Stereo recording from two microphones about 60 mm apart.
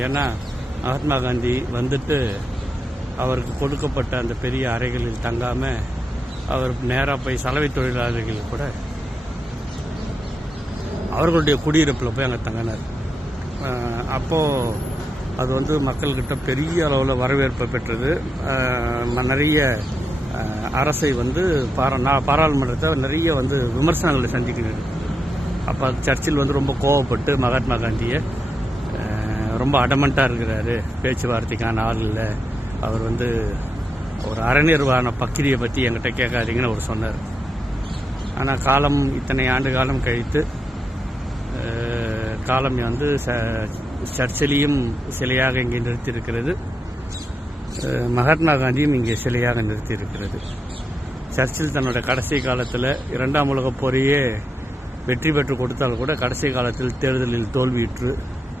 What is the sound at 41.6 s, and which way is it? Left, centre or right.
A man's voice, right.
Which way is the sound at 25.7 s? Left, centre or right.
Right.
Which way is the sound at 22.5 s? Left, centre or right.
Right.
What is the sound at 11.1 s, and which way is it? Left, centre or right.
Speech, right.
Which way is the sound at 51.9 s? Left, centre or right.
Right.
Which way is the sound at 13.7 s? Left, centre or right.
Right.